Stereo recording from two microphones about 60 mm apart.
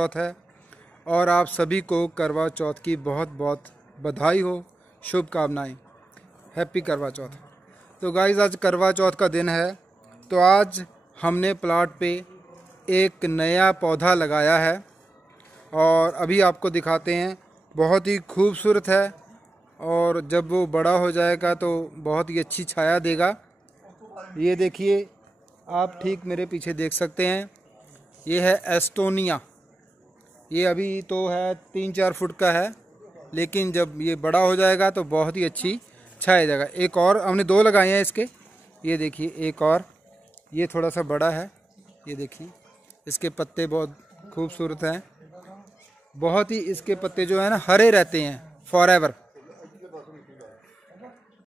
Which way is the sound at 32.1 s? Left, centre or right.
Left.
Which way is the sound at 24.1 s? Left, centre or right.
Centre.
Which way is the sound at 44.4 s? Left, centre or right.
Left.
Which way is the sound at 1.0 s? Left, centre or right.
Left.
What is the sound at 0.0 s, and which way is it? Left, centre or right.
Speech, centre.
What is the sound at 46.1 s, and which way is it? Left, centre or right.
Speech, left.